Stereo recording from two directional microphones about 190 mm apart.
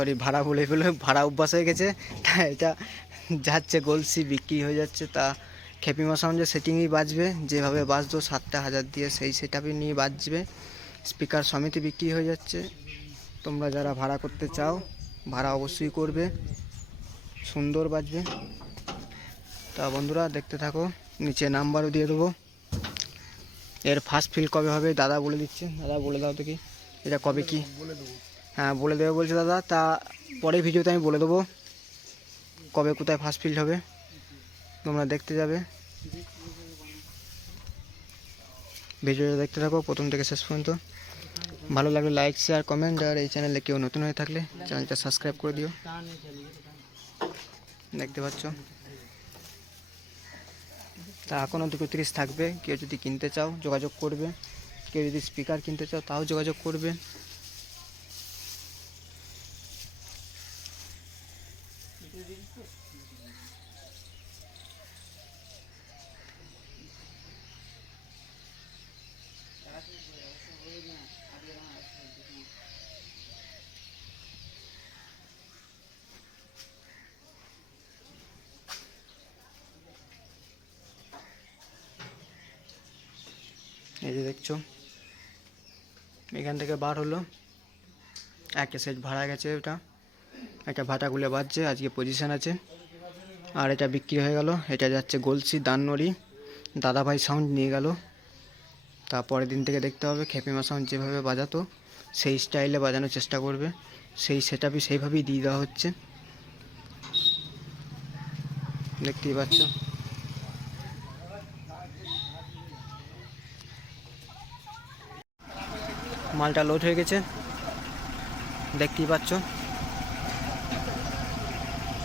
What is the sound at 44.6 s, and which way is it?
Speech, 25° right (ahead or behind).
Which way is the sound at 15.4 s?
15° right (ahead or behind).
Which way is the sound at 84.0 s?
Centre (ahead or behind).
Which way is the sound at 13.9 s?
15° right (ahead or behind).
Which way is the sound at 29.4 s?
15° right (ahead or behind).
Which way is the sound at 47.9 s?
Centre (ahead or behind).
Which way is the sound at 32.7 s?
10° right (ahead or behind).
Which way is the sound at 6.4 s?
10° right (ahead or behind).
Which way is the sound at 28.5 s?
5° right (ahead or behind).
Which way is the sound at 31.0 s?
Centre (ahead or behind).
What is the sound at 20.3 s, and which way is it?
Speech, 15° right (ahead or behind).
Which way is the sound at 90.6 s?
15° right (ahead or behind).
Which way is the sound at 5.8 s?
Centre (ahead or behind).